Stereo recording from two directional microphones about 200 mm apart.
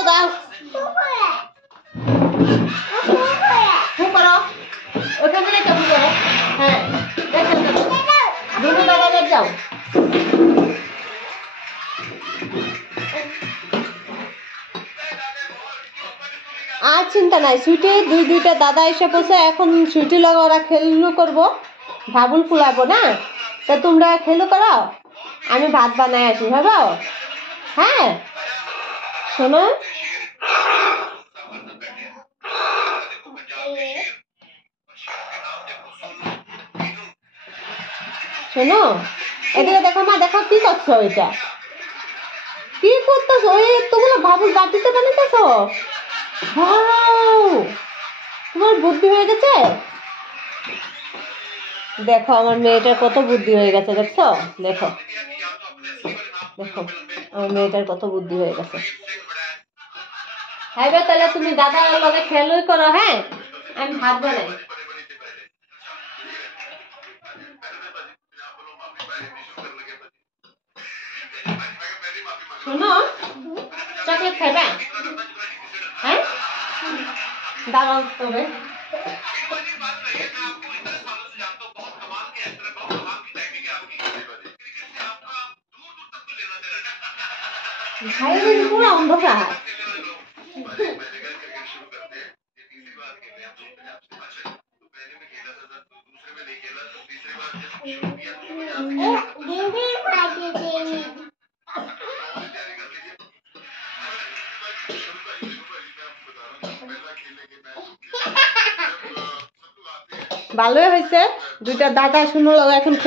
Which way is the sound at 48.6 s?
20° right (ahead or behind).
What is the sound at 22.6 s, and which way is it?
A woman's voice, 20° right (ahead or behind).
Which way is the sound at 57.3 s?
10° right (ahead or behind).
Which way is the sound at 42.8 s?
25° right (ahead or behind).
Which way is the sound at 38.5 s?
20° right (ahead or behind).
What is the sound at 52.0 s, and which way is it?
Speech, 25° right (ahead or behind).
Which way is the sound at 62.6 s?
10° right (ahead or behind).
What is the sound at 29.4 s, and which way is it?
Speech, 15° right (ahead or behind).